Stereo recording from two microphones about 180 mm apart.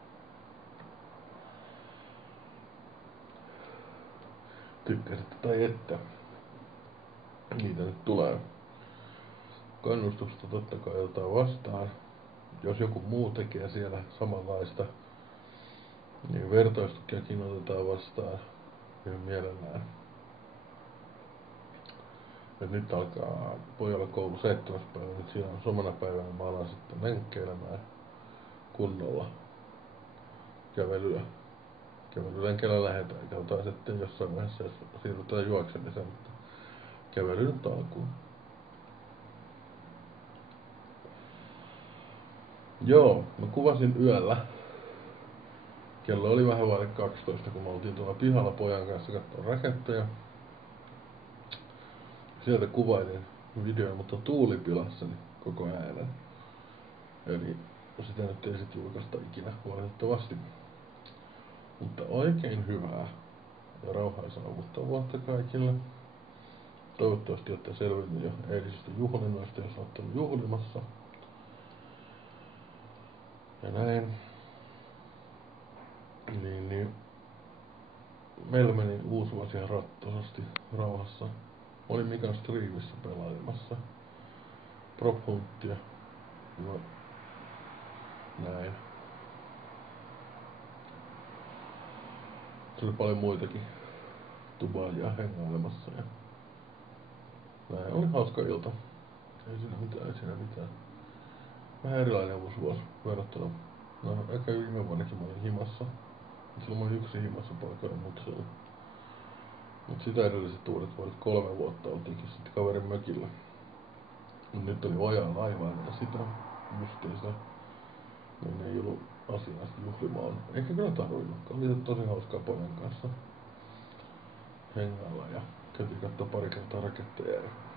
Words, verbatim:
Tykkäsitte tai että. Niitä nyt tulee. Kannustusta totta kai jotain vastaan. Jos joku muu tekee siellä samanlaista, niin vertaistukiakin otetaan vastaan hyvin mielellään. Et nyt alkaa pojalla koulu seitsemäs päivä, nyt siinä on somana päivänä mä alan sitten lenkkeilemään kunnolla. Kävelyä. Kävelylenkellä lähdetään, katsotaan sitten jossain vaiheessa, jos siirrytään juoksemiseen, mutta kävely nyt alkuun. Joo, mä kuvasin yöllä. Kello oli vähän vaille kaksitoista, kun me oltiin tuolla pihalla pojan kanssa katsomaan raketteja. Sieltä kuvailin videon, mutta tuuli pilasi sen koko äänen. Eli sitä nyt ei sit julkaista ikinä valitettavasti. Mutta oikein hyvää ja rauhaisaa uutta vuotta kaikille. Toivottavasti olette selvinnyt jo eilisistä juhlinnoista, jos olette juhlimassa. Ja näin. Niin, niin. Meillä meni uusi vuosi ihan rattosasti rauhassa. Olin Mikan striimissä pelailemassa Prop-hunttia. No, näin. Tuli paljon muitakin tubaajia hengailemassa ja näin. Oli hauska ilta. Ei siinä mitään, ei siinä mitään. Vähän erilainen uusi vuosi verrattuna. No, ehkä viime vuonnakin mä olin himassa. Silloin mä olin yksin himassa palkalla mutsella. Mut sitä edelliset uudet vuodet, kolme vuotta oltiinkin sitten kaverin mökillä. Mut nyt oli ojaa laivaan ja sitä justiinsa. Niin ei ollut asiasta juhlimaan. Eikä kyllä tarvinnutkaan. Oli tosi hauskaa pojan kanssa hengailla ja käytiin kattoo pari kertaa raketteja.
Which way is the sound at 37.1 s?
25° right (ahead or behind).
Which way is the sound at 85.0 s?
25° right (ahead or behind).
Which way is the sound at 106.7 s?
30° right (ahead or behind).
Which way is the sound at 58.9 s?
25° right (ahead or behind).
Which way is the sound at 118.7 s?
20° right (ahead or behind).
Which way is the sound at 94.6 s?
30° right (ahead or behind).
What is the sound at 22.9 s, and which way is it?
Speech, 25° right (ahead or behind).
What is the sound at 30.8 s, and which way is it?
Speech, 25° right (ahead or behind).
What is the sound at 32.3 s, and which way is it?
Speech, 25° right (ahead or behind).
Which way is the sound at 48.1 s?
30° right (ahead or behind).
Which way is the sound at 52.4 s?
30° right (ahead or behind).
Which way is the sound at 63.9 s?
25° right (ahead or behind).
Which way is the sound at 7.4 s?
25° right (ahead or behind).